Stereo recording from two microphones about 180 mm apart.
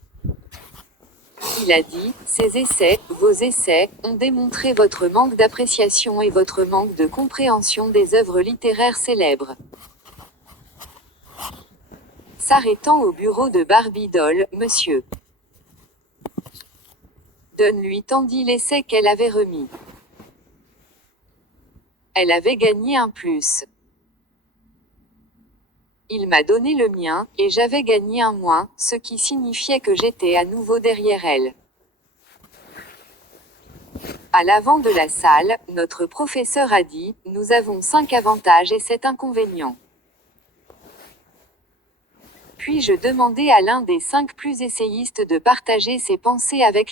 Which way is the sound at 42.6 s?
5° right (ahead or behind).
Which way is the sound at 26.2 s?
5° right (ahead or behind).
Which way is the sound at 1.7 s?
5° right (ahead or behind).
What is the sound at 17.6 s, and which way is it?
Speech, 5° right (ahead or behind).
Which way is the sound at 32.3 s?
65° left (ahead or behind).